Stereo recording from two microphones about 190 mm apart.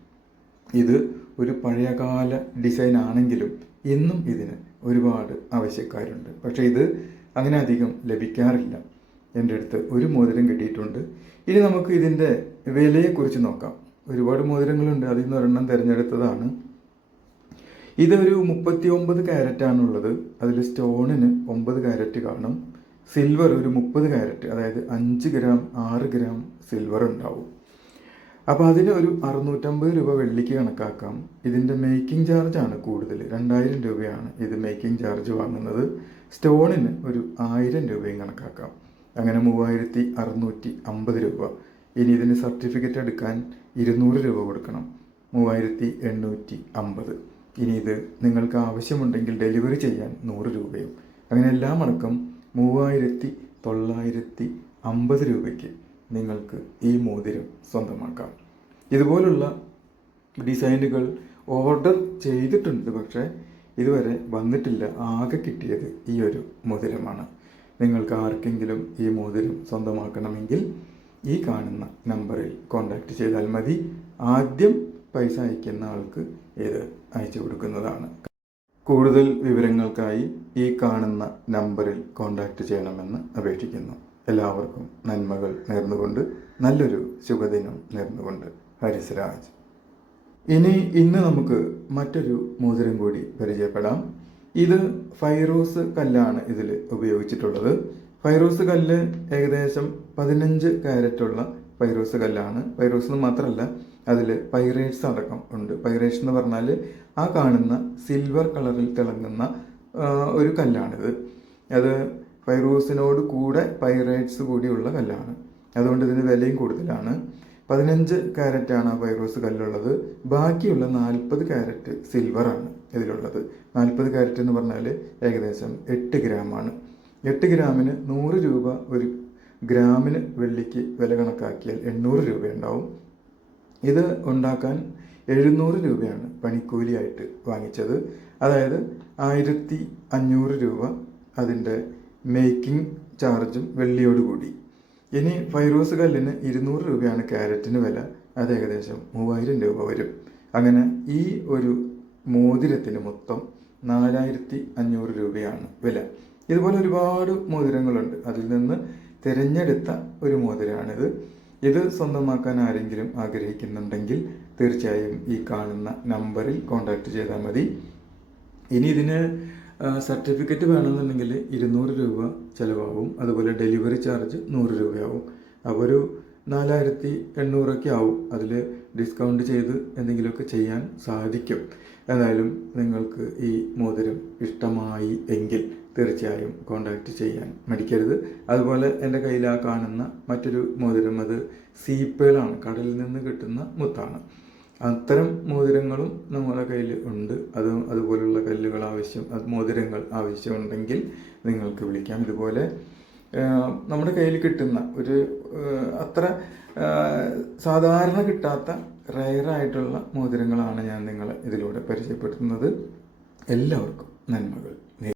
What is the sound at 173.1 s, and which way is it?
A man's voice, 15° right (ahead or behind).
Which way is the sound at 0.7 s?
Centre (ahead or behind).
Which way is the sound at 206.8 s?
10° right (ahead or behind).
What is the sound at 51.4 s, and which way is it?
Speech, 5° right (ahead or behind).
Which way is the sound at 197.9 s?
15° right (ahead or behind).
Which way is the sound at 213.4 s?
10° right (ahead or behind).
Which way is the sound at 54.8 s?
5° right (ahead or behind).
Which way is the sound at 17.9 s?
10° right (ahead or behind).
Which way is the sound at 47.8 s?
5° right (ahead or behind).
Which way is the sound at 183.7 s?
10° right (ahead or behind).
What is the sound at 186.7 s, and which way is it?
A man's voice, 10° right (ahead or behind).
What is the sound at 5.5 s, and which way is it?
A man's voice, 5° right (ahead or behind).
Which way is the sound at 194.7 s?
15° right (ahead or behind).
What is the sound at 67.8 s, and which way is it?
Speech, 10° right (ahead or behind).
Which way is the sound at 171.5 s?
20° right (ahead or behind).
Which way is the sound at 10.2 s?
5° right (ahead or behind).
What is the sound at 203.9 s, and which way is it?
A man's voice, 10° right (ahead or behind).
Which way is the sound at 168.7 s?
10° right (ahead or behind).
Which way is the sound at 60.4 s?
10° right (ahead or behind).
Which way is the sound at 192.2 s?
15° right (ahead or behind).